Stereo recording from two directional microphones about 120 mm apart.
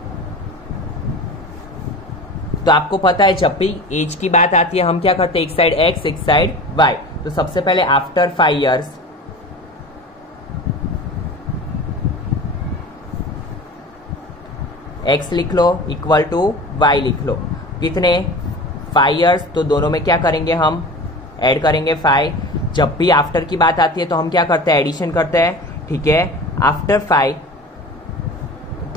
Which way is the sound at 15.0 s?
35° left (ahead or behind).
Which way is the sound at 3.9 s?
75° left (ahead or behind).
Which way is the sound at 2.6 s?
40° left (ahead or behind).